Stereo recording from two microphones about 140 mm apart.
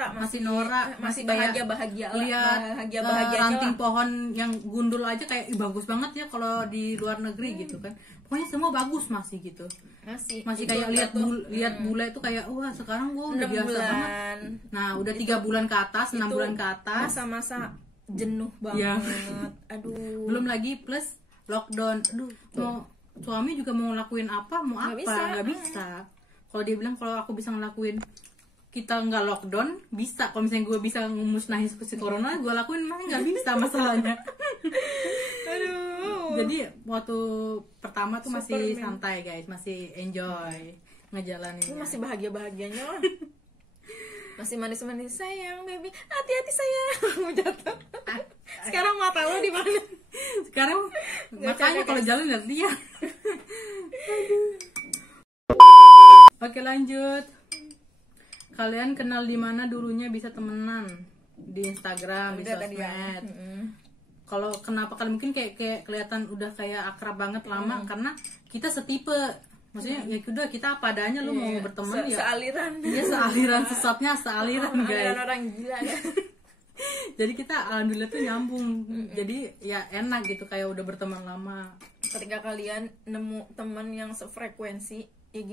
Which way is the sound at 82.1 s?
Centre (ahead or behind).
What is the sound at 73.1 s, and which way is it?
Speech, 20° left (ahead or behind).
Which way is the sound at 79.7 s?
25° left (ahead or behind).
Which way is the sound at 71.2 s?
Centre (ahead or behind).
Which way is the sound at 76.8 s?
20° left (ahead or behind).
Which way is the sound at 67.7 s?
15° left (ahead or behind).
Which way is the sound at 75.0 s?
Centre (ahead or behind).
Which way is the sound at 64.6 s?
25° left (ahead or behind).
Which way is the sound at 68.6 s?
25° left (ahead or behind).